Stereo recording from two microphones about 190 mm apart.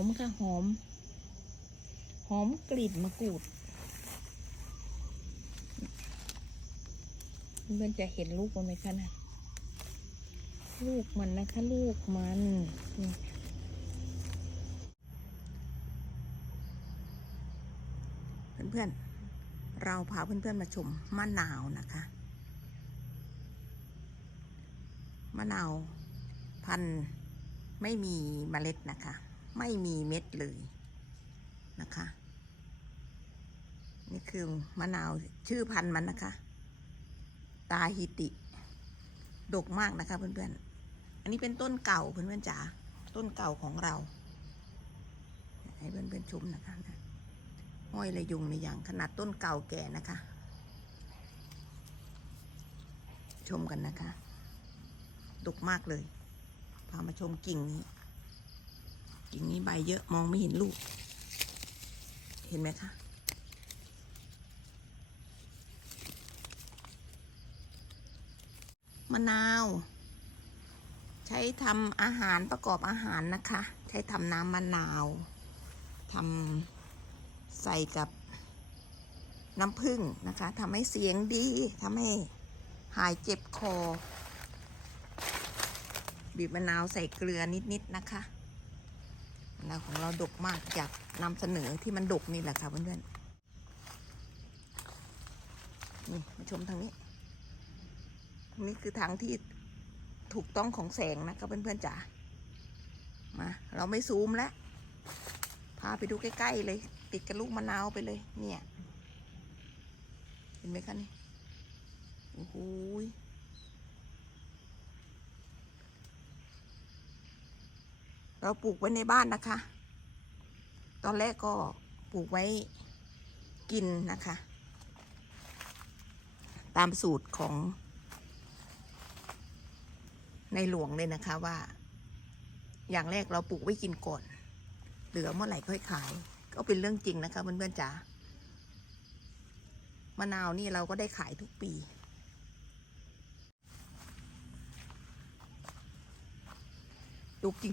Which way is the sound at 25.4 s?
15° left (ahead or behind).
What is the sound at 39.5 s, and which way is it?
A woman's voice, 15° left (ahead or behind).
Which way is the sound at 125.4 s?
5° left (ahead or behind).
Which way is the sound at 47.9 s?
Centre (ahead or behind).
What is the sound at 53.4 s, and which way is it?
Speech, 10° left (ahead or behind).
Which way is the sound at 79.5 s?
15° left (ahead or behind).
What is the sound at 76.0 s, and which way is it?
Speech, 35° left (ahead or behind).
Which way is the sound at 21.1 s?
15° left (ahead or behind).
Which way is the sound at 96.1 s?
15° left (ahead or behind).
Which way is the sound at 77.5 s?
20° left (ahead or behind).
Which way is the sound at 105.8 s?
10° left (ahead or behind).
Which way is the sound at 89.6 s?
Centre (ahead or behind).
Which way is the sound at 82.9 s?
Centre (ahead or behind).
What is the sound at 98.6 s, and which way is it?
A woman's voice, 10° left (ahead or behind).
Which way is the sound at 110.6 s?
Centre (ahead or behind).